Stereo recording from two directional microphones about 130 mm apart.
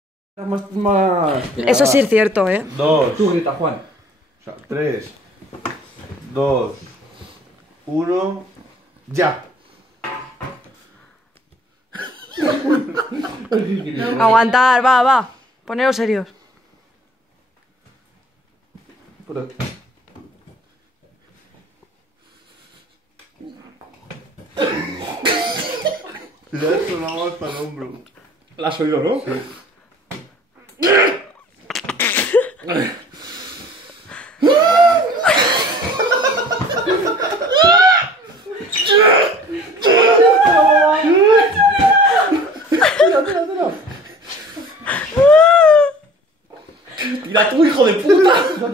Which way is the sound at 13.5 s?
40° right (ahead or behind).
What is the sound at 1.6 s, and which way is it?
A man's voice, 5° right (ahead or behind).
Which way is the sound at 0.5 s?
70° right (ahead or behind).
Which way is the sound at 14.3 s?
5° right (ahead or behind).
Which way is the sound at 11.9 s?
35° right (ahead or behind).